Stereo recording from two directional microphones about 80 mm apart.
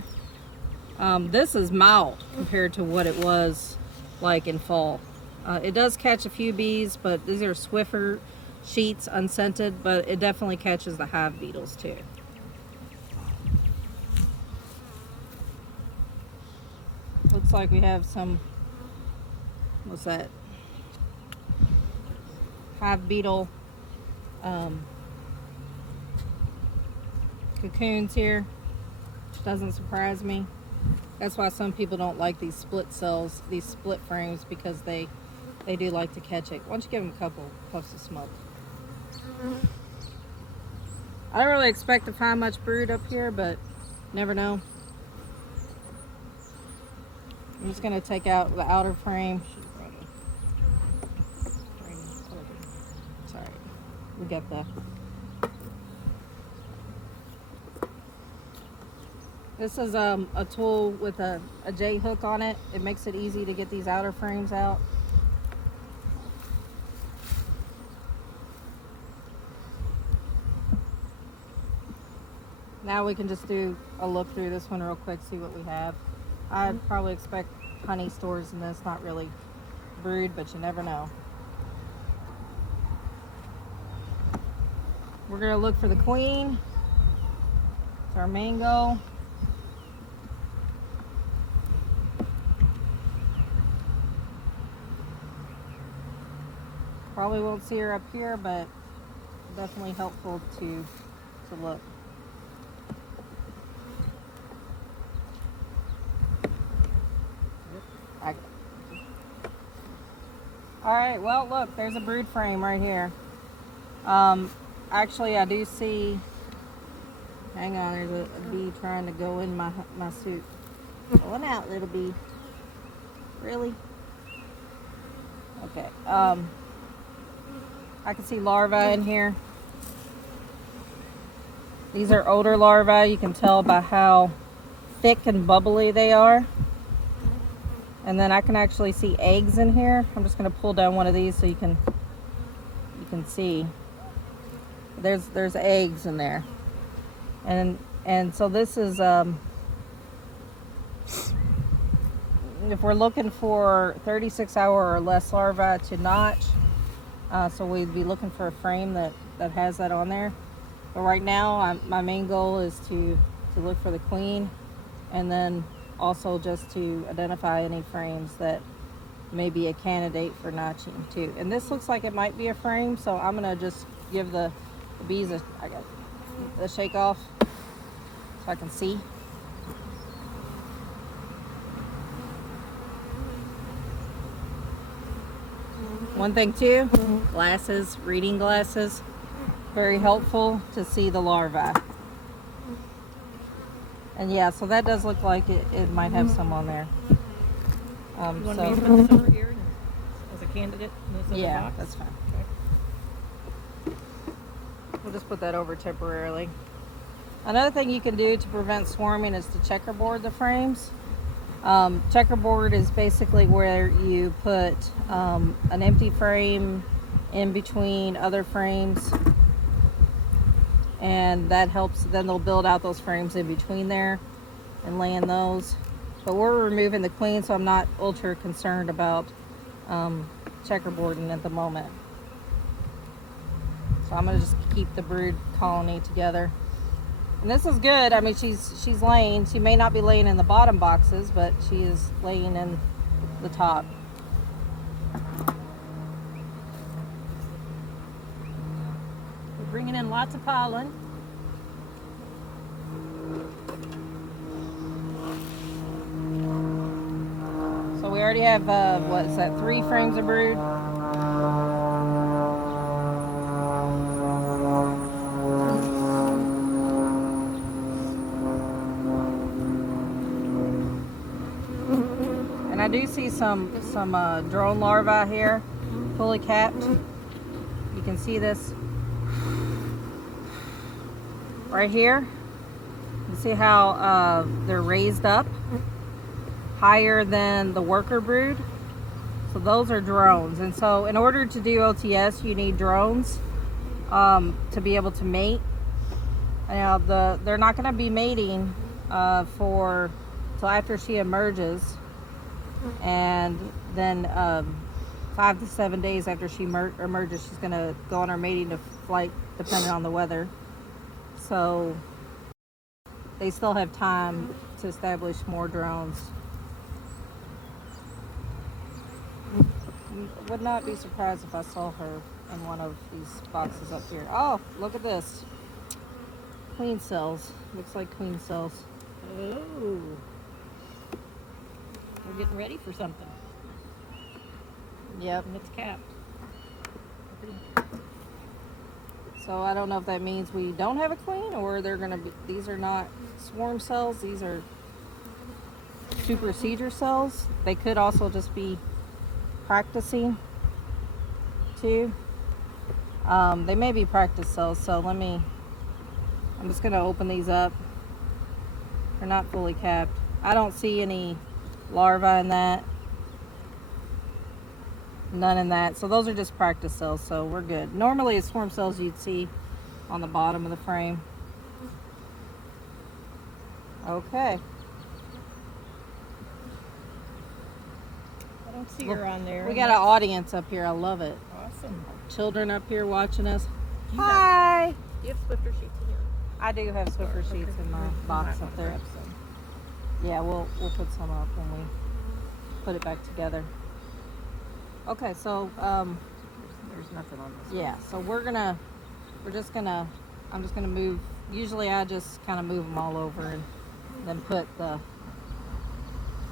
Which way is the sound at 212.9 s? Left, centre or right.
Right.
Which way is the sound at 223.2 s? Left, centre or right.
Right.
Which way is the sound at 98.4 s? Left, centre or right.
Right.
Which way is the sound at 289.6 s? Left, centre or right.
Right.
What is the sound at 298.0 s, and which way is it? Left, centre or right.
Speech, right.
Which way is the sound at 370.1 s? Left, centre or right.
Right.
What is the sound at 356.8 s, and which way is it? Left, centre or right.
Speech, right.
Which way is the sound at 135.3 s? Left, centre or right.
Right.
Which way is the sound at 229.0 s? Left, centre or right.
Right.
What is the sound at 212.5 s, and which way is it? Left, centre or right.
Speech, right.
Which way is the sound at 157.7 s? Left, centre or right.
Right.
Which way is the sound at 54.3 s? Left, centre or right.
Right.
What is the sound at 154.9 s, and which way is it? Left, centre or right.
Speech, right.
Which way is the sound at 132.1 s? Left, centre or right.
Right.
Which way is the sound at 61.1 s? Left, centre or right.
Right.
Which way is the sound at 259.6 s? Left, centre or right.
Right.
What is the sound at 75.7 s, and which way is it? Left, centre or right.
Speech, right.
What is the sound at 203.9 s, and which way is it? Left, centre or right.
Insect, centre.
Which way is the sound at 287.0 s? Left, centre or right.
Right.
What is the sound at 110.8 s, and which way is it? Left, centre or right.
Speech, right.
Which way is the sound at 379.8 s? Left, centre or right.
Right.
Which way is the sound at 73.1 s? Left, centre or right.
Right.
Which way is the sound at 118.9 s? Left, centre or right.
Right.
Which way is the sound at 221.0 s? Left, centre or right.
Right.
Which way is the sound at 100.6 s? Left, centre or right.
Right.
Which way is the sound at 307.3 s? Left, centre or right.
Right.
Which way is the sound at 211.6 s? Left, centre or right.
Right.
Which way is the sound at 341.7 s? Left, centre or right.
Right.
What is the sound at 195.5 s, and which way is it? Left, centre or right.
Speech, right.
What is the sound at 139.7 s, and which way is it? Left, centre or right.
Speech, right.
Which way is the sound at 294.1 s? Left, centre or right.
Right.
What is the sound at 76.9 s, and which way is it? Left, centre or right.
Speech, right.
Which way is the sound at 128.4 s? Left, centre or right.
Right.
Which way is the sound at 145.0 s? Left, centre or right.
Right.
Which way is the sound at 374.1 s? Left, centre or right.
Right.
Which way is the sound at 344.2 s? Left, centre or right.
Right.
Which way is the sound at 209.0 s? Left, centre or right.
Right.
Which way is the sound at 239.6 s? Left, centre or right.
Right.